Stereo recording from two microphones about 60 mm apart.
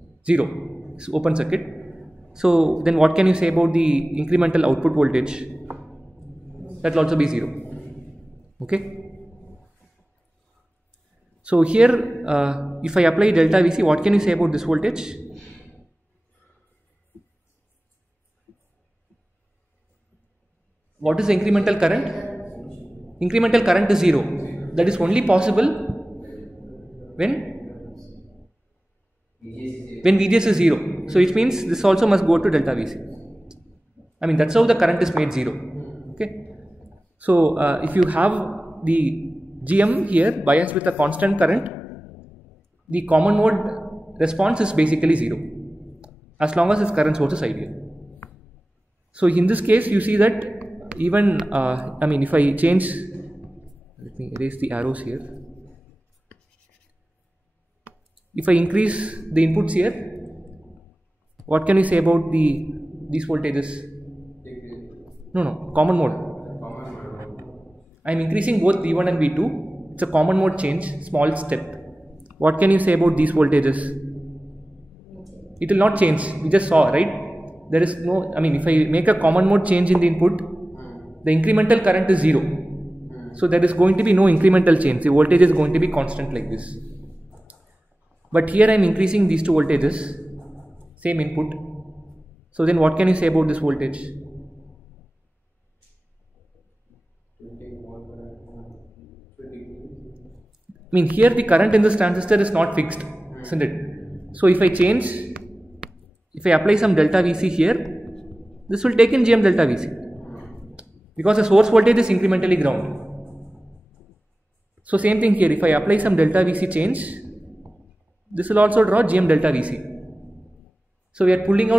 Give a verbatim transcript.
zero. It's open circuit. So then what can you say about the incremental output voltage? That will also be zero. Okay. So here, uh, if I apply delta V C, what can you say about this voltage? What is the incremental current? Incremental current is zero. That is only possible when when V G S is zero. So it means this also must go to delta V C. I mean, that's how the current is made zero. Okay. So uh, if you have the G M here biased with a constant current, the common mode response is basically zero as long as its current source is ideal. So in this case, you see that even uh, I mean, if I change, let me erase the arrows here. If I increase the inputs here, what can you say about the these voltages? No, no, common mode. I am increasing both V one and V two. It's a common mode change, small step. What can you say about these voltages? It will not change. We just saw, right? There is no, I mean, if I make a common mode change in the input, the incremental current is zero. So there is going to be no incremental change. The voltage is going to be constant like this. But here I am increasing these two voltages, same input. So then what can you say about this voltage? I mean, here the current in this transistor is not fixed, isn't it? So if I change, if I apply some delta V C here, this will take in G M delta V C because the source voltage is incrementally ground. So same thing here, if I apply some delta V C change, this will also draw G M delta V C. So we are pulling out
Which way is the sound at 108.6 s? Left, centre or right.
Centre.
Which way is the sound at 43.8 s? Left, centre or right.
Centre.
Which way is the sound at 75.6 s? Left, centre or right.
Right.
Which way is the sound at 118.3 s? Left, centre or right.
Right.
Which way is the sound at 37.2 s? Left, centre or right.
Right.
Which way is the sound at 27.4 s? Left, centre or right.
Centre.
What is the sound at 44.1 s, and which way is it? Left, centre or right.
A man's voice, centre.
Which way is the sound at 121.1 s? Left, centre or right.
Centre.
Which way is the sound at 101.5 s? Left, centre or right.
Right.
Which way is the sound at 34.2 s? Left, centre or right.
Centre.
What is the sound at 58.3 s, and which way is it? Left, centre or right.
Speech, right.